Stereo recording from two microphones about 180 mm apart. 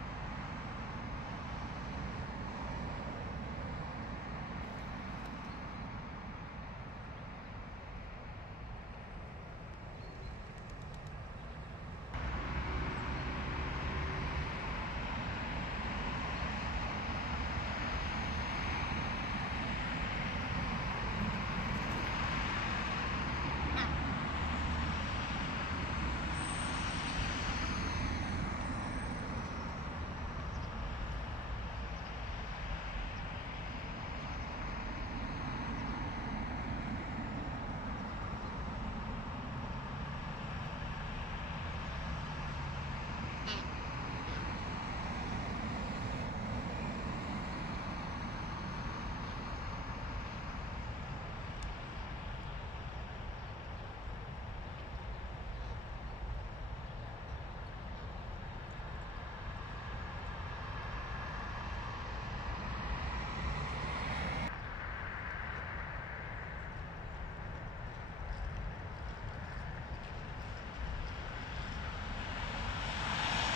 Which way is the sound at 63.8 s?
60° right (ahead or behind).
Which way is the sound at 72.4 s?
30° right (ahead or behind).